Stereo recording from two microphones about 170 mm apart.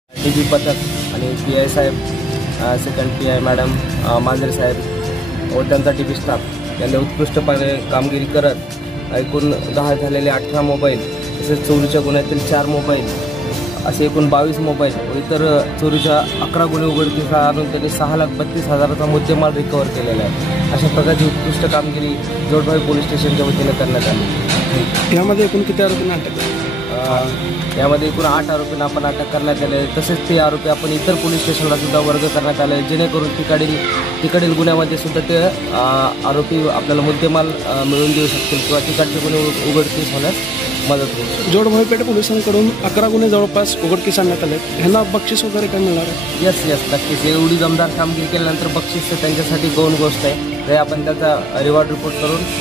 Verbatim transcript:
D B पथक आणि P I Saheb, second P I madam मांजरे साहेब व त्यांचा डी बी स्टाफ यांनी उत्कृष्टपणे कामगिरी करत एकूण दहा झालेले अठरा मोबाईल, तसेच चोरीच्या गुन्ह्यातील चार मोबाईल असे एकूण बावीस मोबाईल व इतर चोरीच्या अकरा गुन्हे उघडकीस आणून त्यांनी सहा लाख बत्तीस हजाराचा मुद्देमाल रिकवर केलेला आहे. अशा प्रकारची उत्कृष्ट कामगिरी जोडभाई पोलीस स्टेशनच्या वतीने करण्यात आली. यामध्ये एकूण किती आरोपींना अटक? यामध्ये एकूण आठ आरोपींना आपण अटक करण्यात आले. तसेच ते आरोपी आपण इतर पोलीस स्टेशनला सुद्धा वर्ग करण्यात आले, जेणेकरून तिकडील तिकडील गुन्ह्यामध्ये सुद्धा ते आरोपी आपल्याला मुद्देमाल मिळवून देऊ शकतील किंवा तिकडचे गुन्हे उघडकीस होण्यास मदत होईल. जोडभाई पेठ पोलिसांकडून अकरा गुन्हे जवळपास उघडकीस आणण्यात आले. ह्यांना बक्षीस वगैरे काय मिळणार आहे? यस यस नक्कीच. एवढी दमदार कामगिरी केल्यानंतर बक्षीस त्यांच्यासाठी गौण गोष्ट आहे. ते आपण त्याचा रिवॉर्ड रिपोर्ट करून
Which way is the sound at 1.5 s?
30° left (ahead or behind).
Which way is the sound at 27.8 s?
20° left (ahead or behind).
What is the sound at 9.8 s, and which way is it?
Speech, 35° left (ahead or behind).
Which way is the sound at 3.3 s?
30° left (ahead or behind).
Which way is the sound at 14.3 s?
30° left (ahead or behind).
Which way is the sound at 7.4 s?
30° left (ahead or behind).